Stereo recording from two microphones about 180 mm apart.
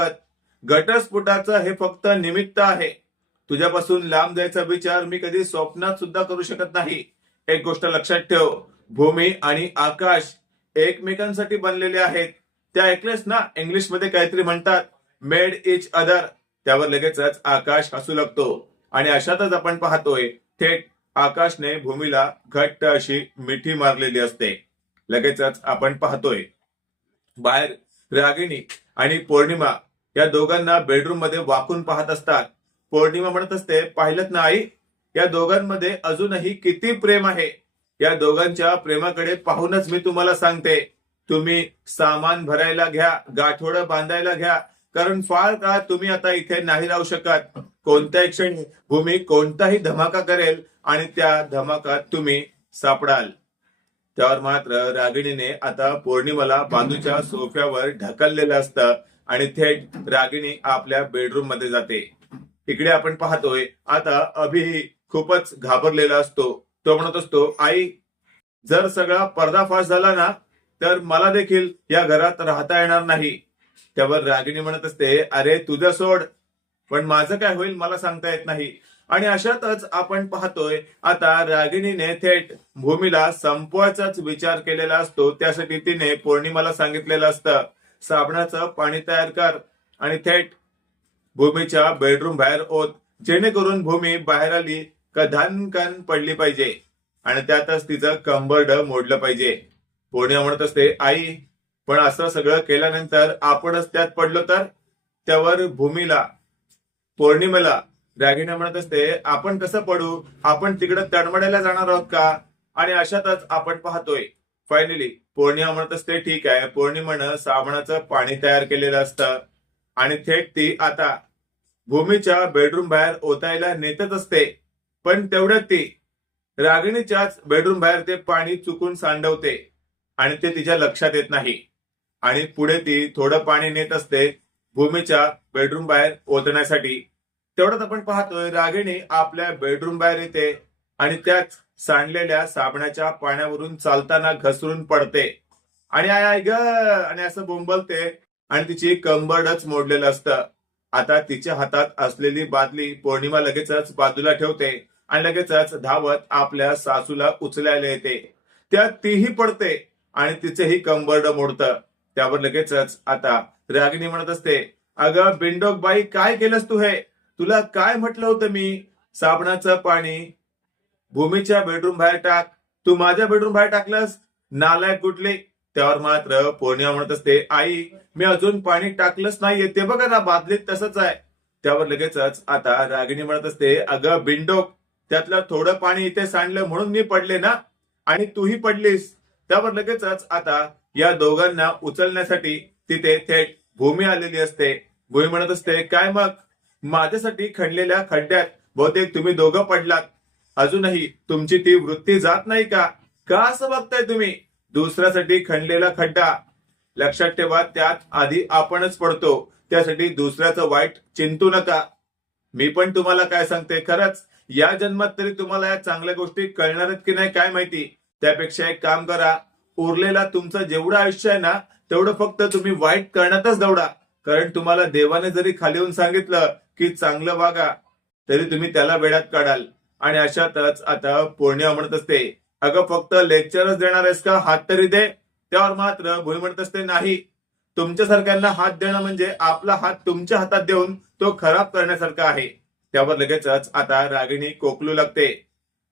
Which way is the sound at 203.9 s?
15° right (ahead or behind).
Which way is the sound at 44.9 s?
15° right (ahead or behind).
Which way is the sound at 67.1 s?
15° right (ahead or behind).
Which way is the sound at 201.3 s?
15° right (ahead or behind).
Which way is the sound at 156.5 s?
15° right (ahead or behind).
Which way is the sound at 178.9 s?
15° right (ahead or behind).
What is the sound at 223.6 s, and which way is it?
A man's voice, 15° right (ahead or behind).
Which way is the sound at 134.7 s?
15° right (ahead or behind).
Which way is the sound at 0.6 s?
15° right (ahead or behind).